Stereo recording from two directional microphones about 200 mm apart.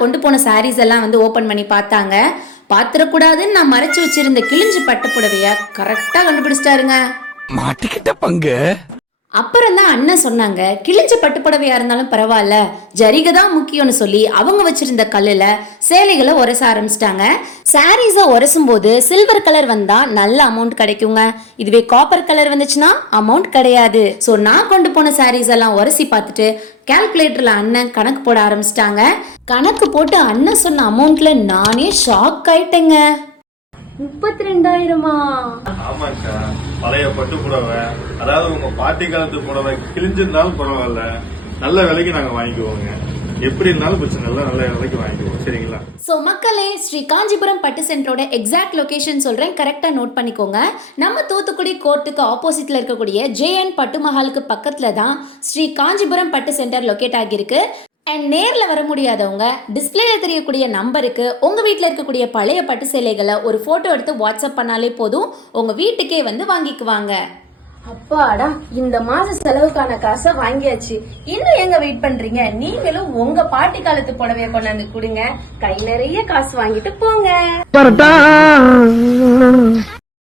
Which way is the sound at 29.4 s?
30° left (ahead or behind).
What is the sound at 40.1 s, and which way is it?
A man's voice, 10° right (ahead or behind).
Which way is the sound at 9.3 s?
40° left (ahead or behind).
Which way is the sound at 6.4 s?
45° left (ahead or behind).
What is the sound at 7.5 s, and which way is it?
Speech, centre (ahead or behind).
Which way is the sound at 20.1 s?
35° left (ahead or behind).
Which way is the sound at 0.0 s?
50° left (ahead or behind).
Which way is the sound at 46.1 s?
35° left (ahead or behind).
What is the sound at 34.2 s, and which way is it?
A woman's voice, 5° right (ahead or behind).